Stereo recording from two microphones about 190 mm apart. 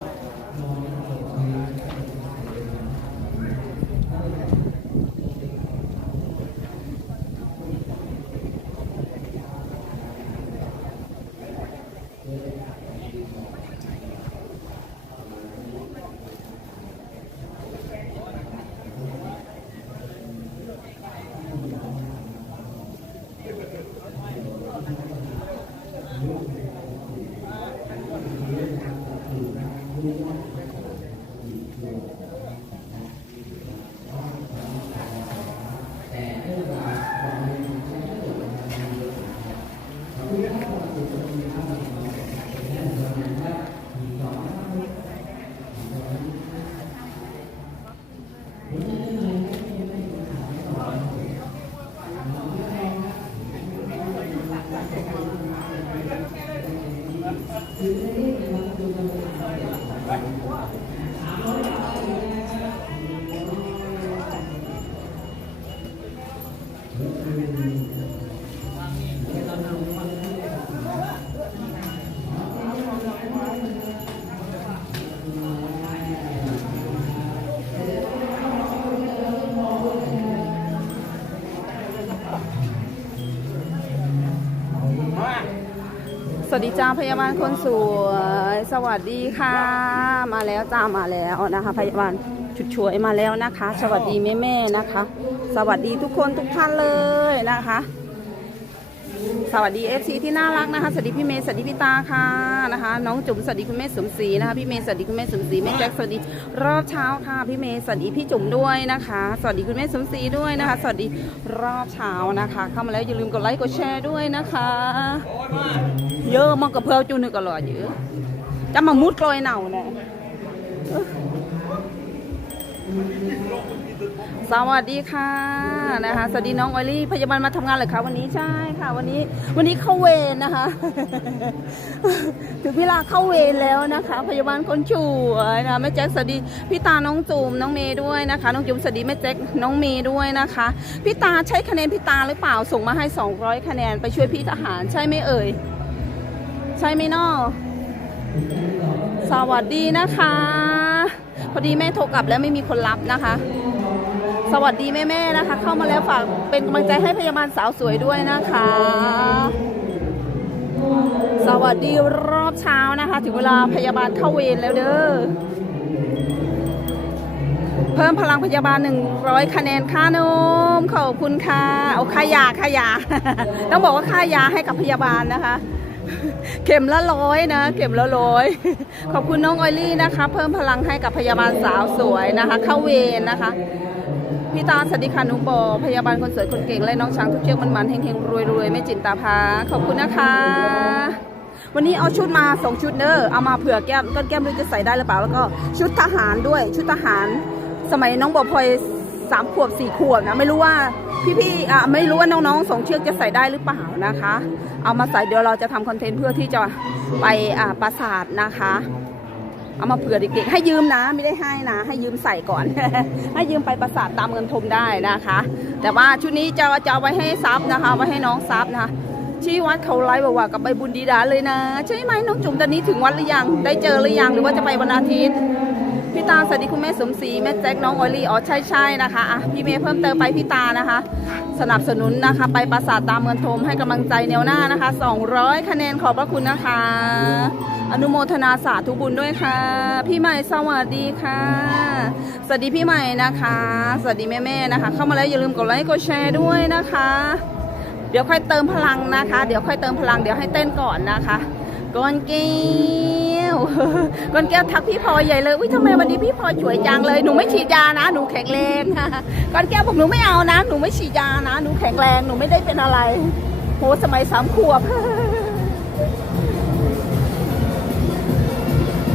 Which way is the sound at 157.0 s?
10° left (ahead or behind).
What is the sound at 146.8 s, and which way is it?
Speech, 5° left (ahead or behind).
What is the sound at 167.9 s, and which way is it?
Speech, 5° right (ahead or behind).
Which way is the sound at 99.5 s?
5° right (ahead or behind).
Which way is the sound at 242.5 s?
5° left (ahead or behind).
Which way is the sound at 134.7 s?
5° left (ahead or behind).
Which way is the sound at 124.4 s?
5° right (ahead or behind).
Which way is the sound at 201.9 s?
10° right (ahead or behind).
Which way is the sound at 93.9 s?
25° right (ahead or behind).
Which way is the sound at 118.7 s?
Centre (ahead or behind).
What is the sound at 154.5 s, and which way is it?
A woman's voice, 5° left (ahead or behind).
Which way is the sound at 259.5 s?
10° right (ahead or behind).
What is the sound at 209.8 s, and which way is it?
A woman's voice, 5° right (ahead or behind).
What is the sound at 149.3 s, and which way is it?
A woman's voice, 10° left (ahead or behind).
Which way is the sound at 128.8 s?
5° left (ahead or behind).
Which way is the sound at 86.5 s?
Centre (ahead or behind).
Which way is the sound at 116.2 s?
10° left (ahead or behind).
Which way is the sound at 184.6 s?
5° right (ahead or behind).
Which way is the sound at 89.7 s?
5° left (ahead or behind).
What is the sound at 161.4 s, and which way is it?
Speech, 15° left (ahead or behind).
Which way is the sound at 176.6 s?
Centre (ahead or behind).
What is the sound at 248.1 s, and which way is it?
Speech, 5° right (ahead or behind).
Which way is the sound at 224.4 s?
5° right (ahead or behind).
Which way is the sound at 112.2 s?
5° left (ahead or behind).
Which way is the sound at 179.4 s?
5° right (ahead or behind).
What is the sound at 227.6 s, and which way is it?
A woman's voice, 5° right (ahead or behind).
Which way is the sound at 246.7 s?
5° right (ahead or behind).